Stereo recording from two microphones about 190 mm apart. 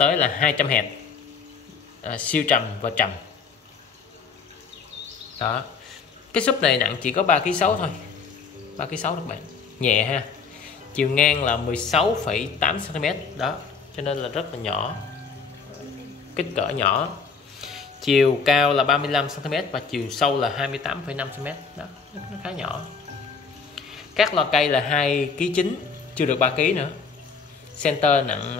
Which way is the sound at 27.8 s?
40° left (ahead or behind).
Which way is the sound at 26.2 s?
40° left (ahead or behind).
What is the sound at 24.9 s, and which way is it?
Speech, 5° left (ahead or behind).